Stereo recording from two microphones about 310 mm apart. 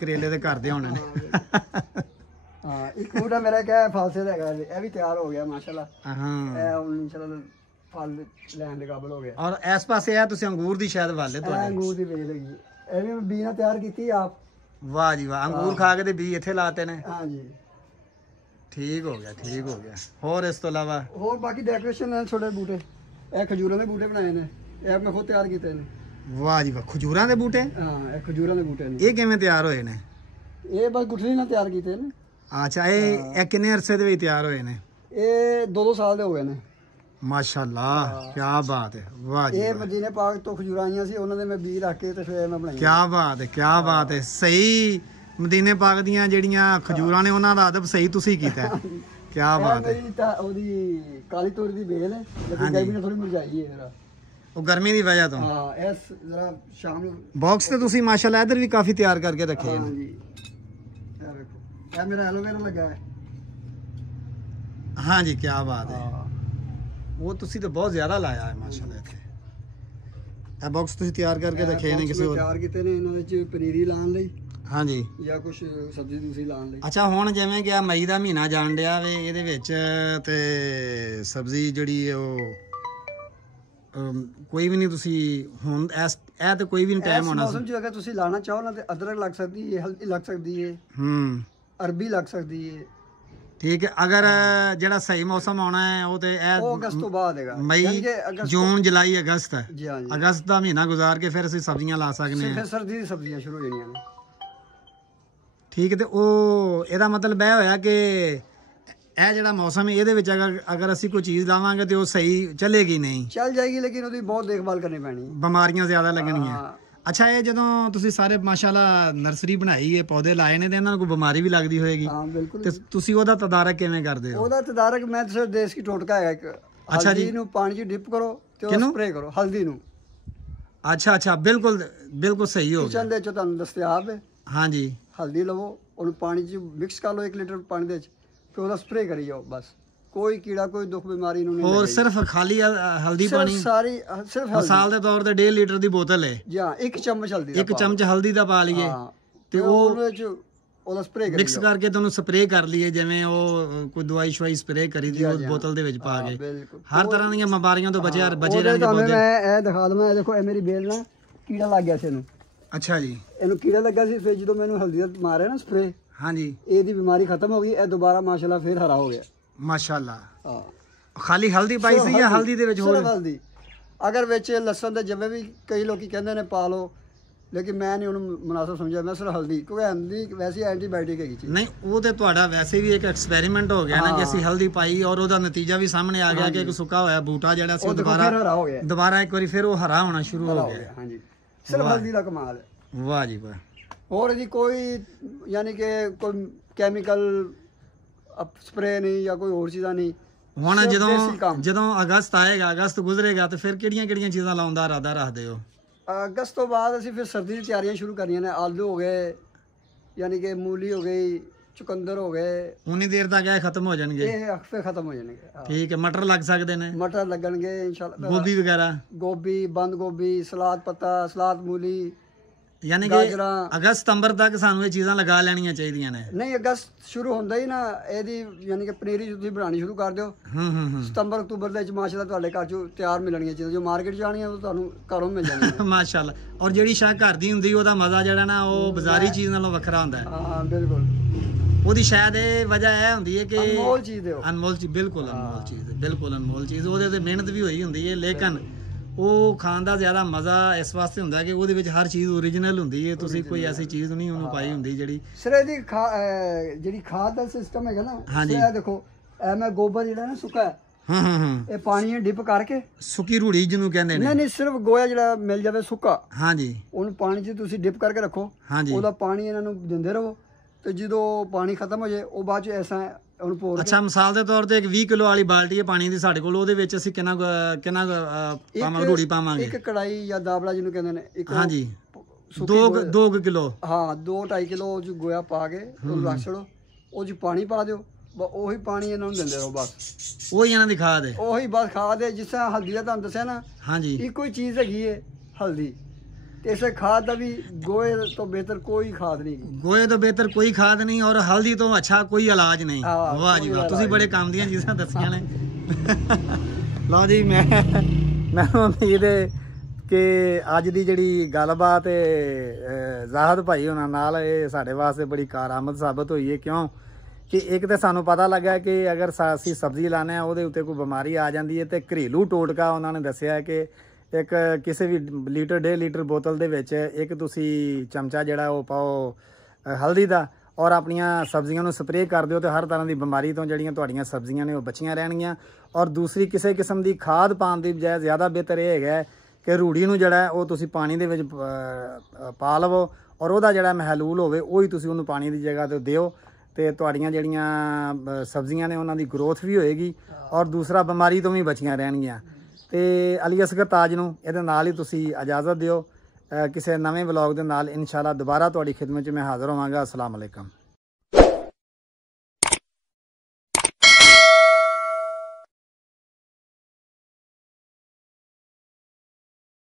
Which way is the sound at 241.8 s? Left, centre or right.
Centre.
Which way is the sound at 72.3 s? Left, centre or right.
Right.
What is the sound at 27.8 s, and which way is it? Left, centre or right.
A man's voice, right.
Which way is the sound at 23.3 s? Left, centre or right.
Right.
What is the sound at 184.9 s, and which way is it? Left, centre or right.
Speech, centre.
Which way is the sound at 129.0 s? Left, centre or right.
Centre.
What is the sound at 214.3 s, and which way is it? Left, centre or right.
Speech, centre.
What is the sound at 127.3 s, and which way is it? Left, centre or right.
A man's voice, centre.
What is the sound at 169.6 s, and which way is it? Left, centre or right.
A man's voice, centre.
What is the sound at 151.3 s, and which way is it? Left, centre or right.
Speech, centre.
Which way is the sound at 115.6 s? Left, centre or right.
Centre.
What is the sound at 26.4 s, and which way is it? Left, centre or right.
Speech, centre.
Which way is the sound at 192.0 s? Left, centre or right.
Centre.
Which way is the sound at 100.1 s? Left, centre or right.
Centre.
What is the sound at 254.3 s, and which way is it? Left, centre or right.
Speech, centre.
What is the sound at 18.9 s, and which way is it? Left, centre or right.
A man's voice, centre.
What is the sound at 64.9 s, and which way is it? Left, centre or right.
A man's voice, centre.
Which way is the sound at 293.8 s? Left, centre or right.
Centre.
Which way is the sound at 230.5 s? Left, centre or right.
Centre.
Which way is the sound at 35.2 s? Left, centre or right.
Right.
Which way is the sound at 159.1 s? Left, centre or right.
Centre.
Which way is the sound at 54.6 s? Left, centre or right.
Centre.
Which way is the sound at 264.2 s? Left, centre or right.
Centre.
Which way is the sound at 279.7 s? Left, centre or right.
Centre.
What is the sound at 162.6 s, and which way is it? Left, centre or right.
Speech, centre.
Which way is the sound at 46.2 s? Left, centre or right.
Centre.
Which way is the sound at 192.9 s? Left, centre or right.
Centre.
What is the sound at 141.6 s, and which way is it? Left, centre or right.
Speech, centre.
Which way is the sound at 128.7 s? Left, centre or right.
Centre.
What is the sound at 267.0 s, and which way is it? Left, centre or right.
Speech, centre.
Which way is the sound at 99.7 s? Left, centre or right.
Centre.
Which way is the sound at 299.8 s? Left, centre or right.
Centre.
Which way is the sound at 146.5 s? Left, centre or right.
Centre.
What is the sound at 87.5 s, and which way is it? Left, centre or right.
Speech, centre.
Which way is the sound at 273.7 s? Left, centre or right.
Centre.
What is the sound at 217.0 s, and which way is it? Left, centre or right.
Speech, centre.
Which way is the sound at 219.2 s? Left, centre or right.
Centre.